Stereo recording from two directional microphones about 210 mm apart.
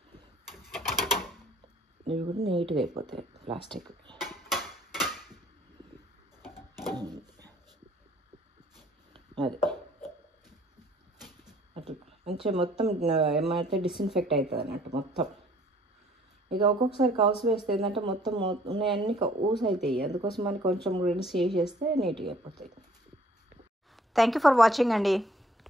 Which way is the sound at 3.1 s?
55° right (ahead or behind).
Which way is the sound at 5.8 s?
20° right (ahead or behind).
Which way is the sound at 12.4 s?
25° right (ahead or behind).